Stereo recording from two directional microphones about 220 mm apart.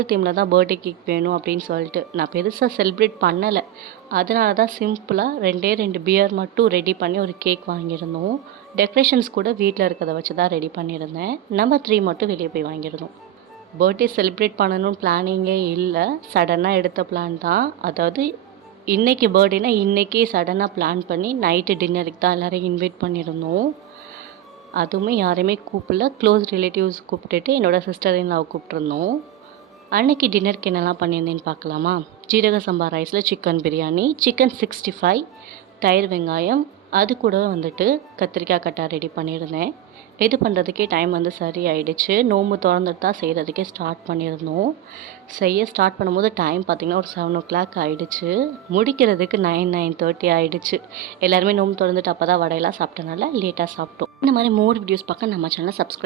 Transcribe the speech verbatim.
தீமில் தான் birthday cake வேணும் அப்படின்னு சொல்லிட்டு நான் பெருசாக செலிப்ரேட் பண்ணலை. அதனால தான் சிம்பிளாக ரெண்டே ரெண்டு பியர் மட்டும் ரெடி பண்ணி ஒரு கேக் வாங்கியிருந்தோம். டெக்கரேஷன்ஸ் கூட வீட்டில் இருக்கிறத வச்சு தான் ரெடி பண்ணியிருந்தேன். நம்பர் த்ரீ மட்டும் வெளியே போய் வாங்கியிருந்தோம். பர்த்டே செலிப்ரேட் பண்ணணும்னு பிளானிங்கே இல்லை, சடனாக எடுத்த பிளான் தான். அதாவது இன்றைக்கி பர்த்டேனா இன்றைக்கே சடனாக பிளான் பண்ணி நைட்டு டின்னருக்கு தான் எல்லோரையும் இன்வைட் பண்ணியிருந்தோம். அதுவுமே யாரையுமே கூப்பிடல, க்ளோஸ் ரிலேட்டிவ்ஸ் கூப்பிட்டுட்டு என்னோடய சிஸ்டரையும் நான் கூப்பிட்ருந்தோம். அன்றைக்கி டின்னருக்கு என்னெல்லாம் பண்ணியிருந்தேன்னு பார்க்கலாமா? ஜீரக சம்பா ரைஸில் chicken biryani, chicken sixty five, தயிர் வெங்காயம், அது கூட வந்துட்டு கத்திரிக்காய் கட்டா ரெடி பண்ணியிருந்தேன். இது பண்ணுறதுக்கே டைம் வந்து சரி ஆகிடுச்சு. நோம்பு திறந்துட்டு தான் செய்கிறதுக்கே ஸ்டார்ட் பண்ணியிருந்தோம். செய்ய ஸ்டார்ட் பண்ணும்போது டைம் பார்த்திங்கன்னா ஒரு செவன் ஓ கிளாக் ஆகிடுச்சு. முடிக்கிறதுக்கு நைன் நைன் தேர்ட்டி ஆகிடுச்சு. எல்லாருமே நோம்பு திறந்துட்டு அப்போ தான் வடையெல்லாம் சாப்பிட்டனால லேட்டாக சாப்பிட்டோம். இந்த மாதிரி மோர் வீடியோஸ் பார்க்க நம்ம சேனலை சப்ஸ்கிரைப்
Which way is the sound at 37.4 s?
40° right (ahead or behind).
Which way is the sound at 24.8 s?
40° right (ahead or behind).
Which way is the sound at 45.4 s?
40° right (ahead or behind).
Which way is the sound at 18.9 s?
40° right (ahead or behind).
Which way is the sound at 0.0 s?
45° right (ahead or behind).